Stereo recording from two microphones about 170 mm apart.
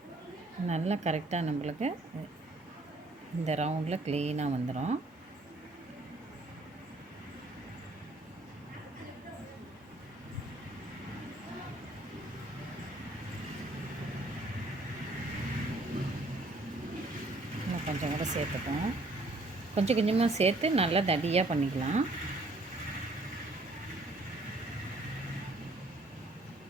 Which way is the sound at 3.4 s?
40° right (ahead or behind).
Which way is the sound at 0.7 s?
40° right (ahead or behind).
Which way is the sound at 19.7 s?
40° right (ahead or behind).